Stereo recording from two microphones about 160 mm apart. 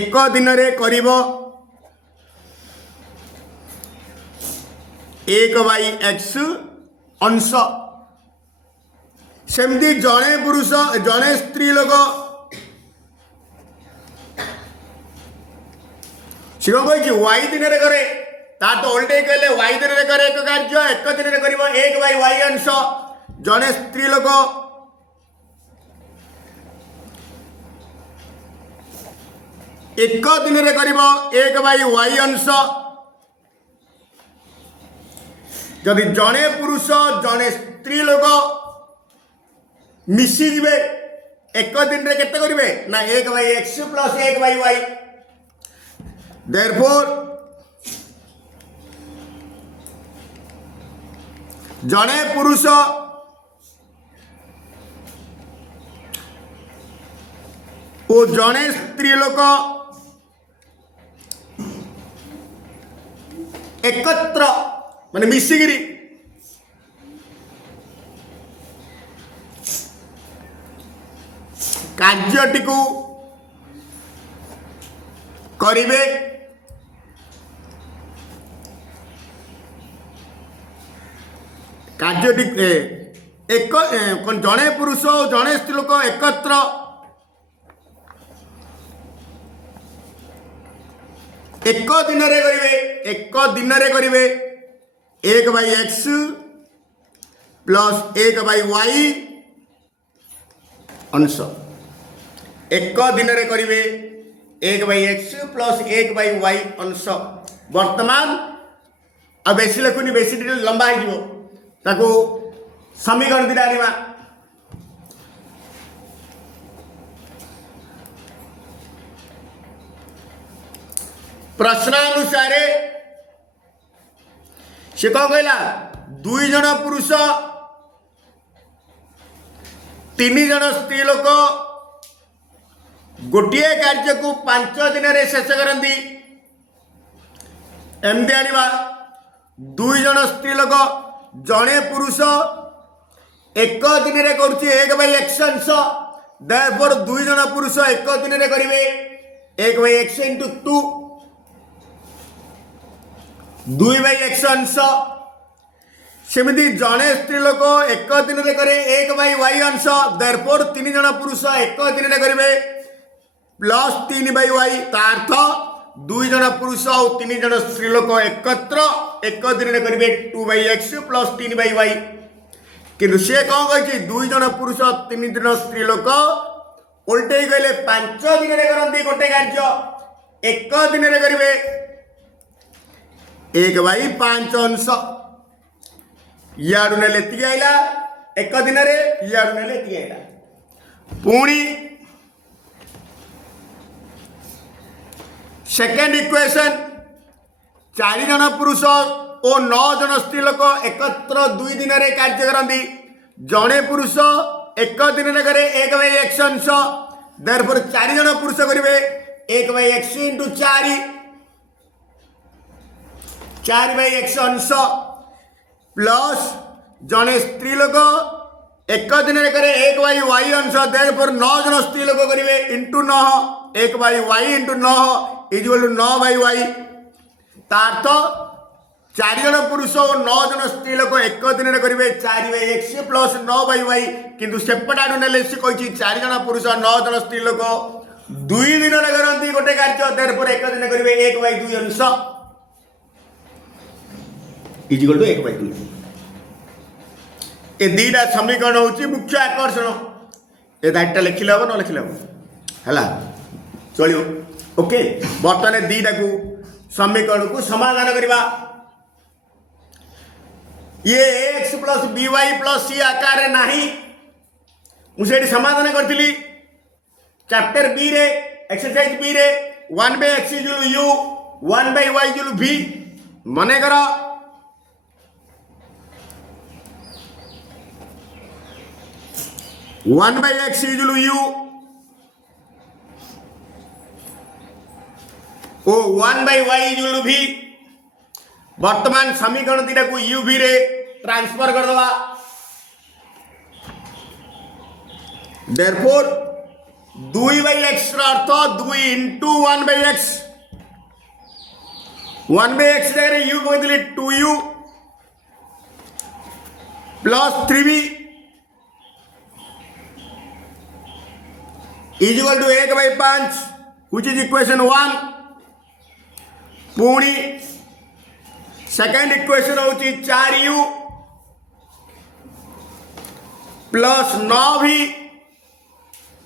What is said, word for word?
एक दिन रे करिबो एक बाई एक्स अंश सेमती जड़े पुरुष जड़े स्त्री लोक सी कौन कही वाई दिन रे करे ता तो उल्टे कहले वाई दिन रे करे एक कार्य एक दिन रे करिबो एक बाई वाई अंश जड़े स्त्री लोक एक दिन रे करिबो एक बाई वाई अंश जदि जड़े पुरुष जड़े स्त्री लोक मिसी जिवे एक दिन रे केते करिवे ना एक बाई एक्स प्लस एक बाई वाई देयरफॉर जड़े पुरुष ओ जड़े स्त्री लोक एकत्र माने मिसिगिरी कार्यटी को करिवे कार्यटी एक जड़े पुरुष और जड़े स्त्री लोक एकत्र एक दिन रे करिवे एक दिन रे करिवे एक बाई एक्स प्लस एक बाई वाई अंश एक दिन रे करिवे एक बाई एक्स प्लस एक बाई वाई अंश वर्तमान आ बेसी लिखुनी बेसी डिटेल लंबा हो ताको समीकरण दिला आनिबा प्रश्नानुसार से कौन कहला दुई जन पुरुष तीन जन स्त्री लोक गोटे कार्य को पांच दिन रे शेष करती एमती आनिबा दुई जन स्त्री लोक जड़े पुरुष एक दिन रे करुछि एक बाई एक्स अंश देयरफॉर दुई जन पुरुष एक दिन रे करिवे एक बाई एक्स इंटू टू दुई बाई एक्स अंश सेमती जड़े स्त्री लोक एक दिन रे करे एक बाई वाई अंश देयरफॉर तीन जन पुरुष एक दिन रे करिवे प्लस तीन बाई वाई तार्थ दुई जन पुरुष और तीन जन स्त्री लोक एकत्र एक दिन रे करिवे टू बाई एक्स प्लस तीन बाई वाई किंतु से कौन कही दुई जन पुरुष तीन जन स्त्री लोक उल्टे कहले पांच दिन रे करंती गोटे कार्य एक दिन रे करिवे एक बाई पांच अंश इयाड़ू नेले एतिकी आइला एक दिन रे इयाड़ू नेले एतिकी आइला पुणी सेकेंड इक्वेशन चार जन पुरुष और नौ जन स्त्री लोक एकत्र दुई दिन रे कार्य करती जड़े पुरुष एक दिन करे एक बाई एक्स अंश देयरफॉर चार जन पुरुष करेंगे एक बाई एक्स इंटू चार चार बाई एक्स अंश प्लस जड़े स्त्री लोक एक दिन करे एक बाई वाई अंश देयरफॉर नौ जन स्त्री लोक करेंगे इंटू नौ एक by Y into now equal to now by Y तार तो चार जन पुरुष और नौ जन स्त्री लोक एक दिन करेंगे चार by x plus now by Y किंतु सेपट आड़ू ने कही चार जन पुरुष नौ जन स्त्री लोक दुई दिन करती गोटे कार्य देयरफॉर एक दिन करेंगे एक बाई दुई अंश इक्वल टू एक बाई दुई ये दीटा समीकरण हूँ मुख्य आकर्षण ये दायित्व लिखिले हम न लिखिले हम है चलो ओके बर्तमान दीटा को समीकरण को समाधान करवा ये x plus B Y plus सी आकार नहीं मुझे समाधान करी चैप्टर बी रे एक्सरसाइज बी रे one by x equal you one by Y equal भी मने कर one by x equal you O one by Y equal भी वर्तमान समीकरण दीटा को यू भी रे ट्रांसफर कर दवा देयरफॉर दुई बाई एक्स अर्थ दुई into one by x one by x जगह यू कहते to you plus three B is equal to एक बाई पांच व्हिच इज इक्वेशन वन पुणी सेकेंड इक्वेशन होची चार यू प्लस नौ भी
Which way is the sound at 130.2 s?
5° right (ahead or behind).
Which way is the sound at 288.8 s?
5° right (ahead or behind).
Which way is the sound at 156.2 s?
10° left (ahead or behind).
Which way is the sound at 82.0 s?
10° left (ahead or behind).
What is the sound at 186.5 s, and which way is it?
A man's voice, 5° left (ahead or behind).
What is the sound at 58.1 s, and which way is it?
A man's voice, 10° left (ahead or behind).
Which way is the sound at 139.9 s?
10° left (ahead or behind).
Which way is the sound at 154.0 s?
15° left (ahead or behind).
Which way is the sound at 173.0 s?
Centre (ahead or behind).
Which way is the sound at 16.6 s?
15° left (ahead or behind).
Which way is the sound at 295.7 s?
20° left (ahead or behind).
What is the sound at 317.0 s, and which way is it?
A man's voice, 20° left (ahead or behind).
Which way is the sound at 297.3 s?
20° left (ahead or behind).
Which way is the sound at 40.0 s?
15° left (ahead or behind).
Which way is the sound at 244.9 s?
Centre (ahead or behind).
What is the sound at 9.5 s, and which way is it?
A man's voice, 20° left (ahead or behind).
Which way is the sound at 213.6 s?
25° left (ahead or behind).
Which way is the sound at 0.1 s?
10° left (ahead or behind).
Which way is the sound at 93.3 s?
10° left (ahead or behind).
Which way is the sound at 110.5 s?
Centre (ahead or behind).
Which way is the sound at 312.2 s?
25° left (ahead or behind).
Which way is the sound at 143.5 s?
15° left (ahead or behind).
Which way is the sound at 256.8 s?
15° left (ahead or behind).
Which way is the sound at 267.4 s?
10° left (ahead or behind).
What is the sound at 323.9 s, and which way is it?
A man's voice, 10° left (ahead or behind).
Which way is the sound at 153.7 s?
30° left (ahead or behind).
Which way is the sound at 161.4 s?
25° left (ahead or behind).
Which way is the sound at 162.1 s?
15° left (ahead or behind).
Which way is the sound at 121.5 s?
5° right (ahead or behind).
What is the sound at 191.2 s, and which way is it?
A man's voice, 5° left (ahead or behind).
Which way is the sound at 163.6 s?
15° left (ahead or behind).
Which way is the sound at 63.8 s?
15° left (ahead or behind).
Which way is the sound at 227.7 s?
15° left (ahead or behind).